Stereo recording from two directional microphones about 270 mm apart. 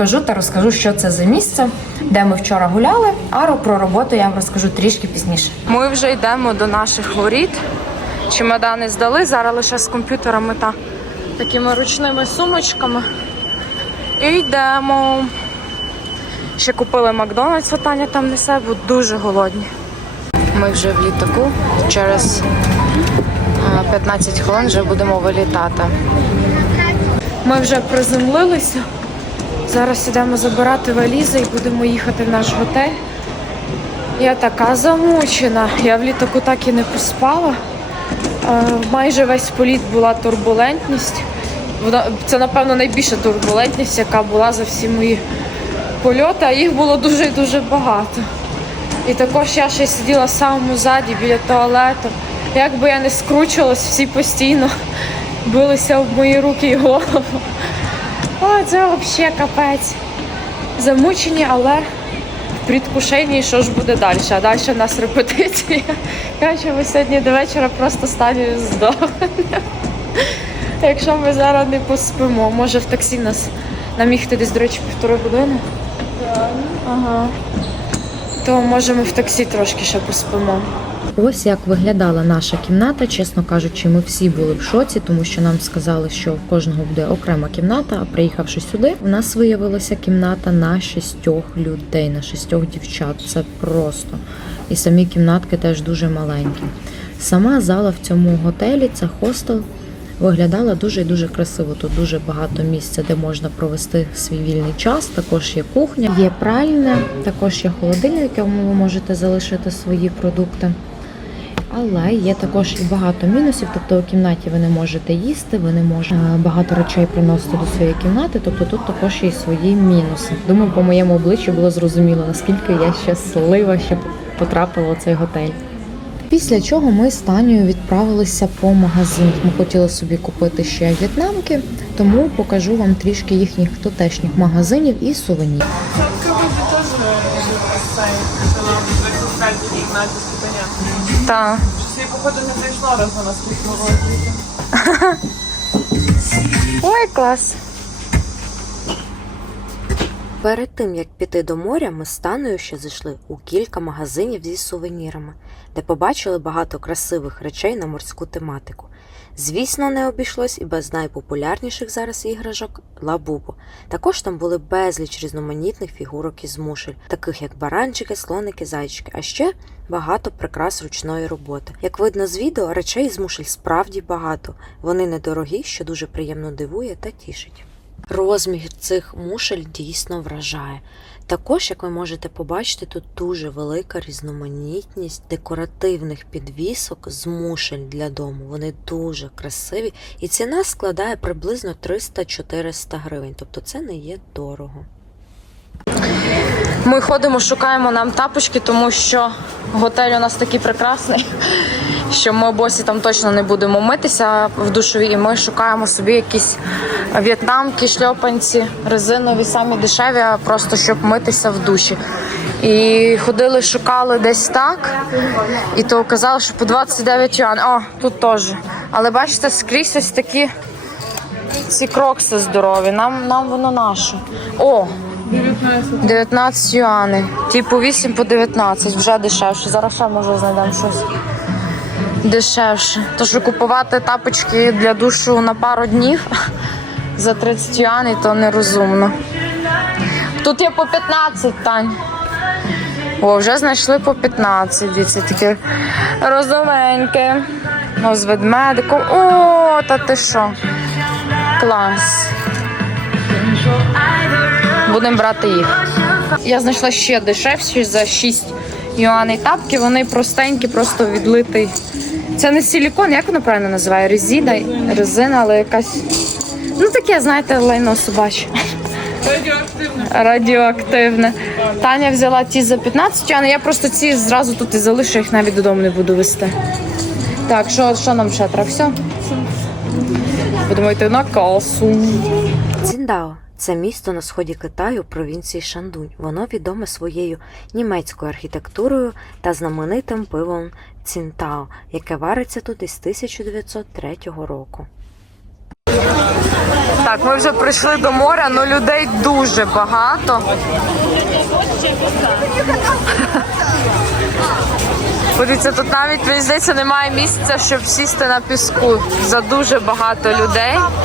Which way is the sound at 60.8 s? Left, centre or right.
Centre.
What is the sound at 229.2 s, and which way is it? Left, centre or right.
A woman's voice, centre.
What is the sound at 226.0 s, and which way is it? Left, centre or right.
Speech, centre.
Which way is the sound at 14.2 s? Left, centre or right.
Centre.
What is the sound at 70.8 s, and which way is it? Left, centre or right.
Speech, centre.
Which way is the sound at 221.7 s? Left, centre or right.
Centre.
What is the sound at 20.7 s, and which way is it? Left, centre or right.
A woman's voice, centre.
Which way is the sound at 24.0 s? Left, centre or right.
Centre.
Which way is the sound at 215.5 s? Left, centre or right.
Centre.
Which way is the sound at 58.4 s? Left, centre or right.
Centre.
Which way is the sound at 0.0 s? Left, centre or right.
Centre.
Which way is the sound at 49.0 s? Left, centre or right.
Centre.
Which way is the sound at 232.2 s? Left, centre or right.
Centre.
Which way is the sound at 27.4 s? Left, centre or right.
Centre.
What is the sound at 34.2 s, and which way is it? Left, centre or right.
A woman's voice, centre.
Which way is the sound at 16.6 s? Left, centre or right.
Centre.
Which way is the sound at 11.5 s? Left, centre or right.
Centre.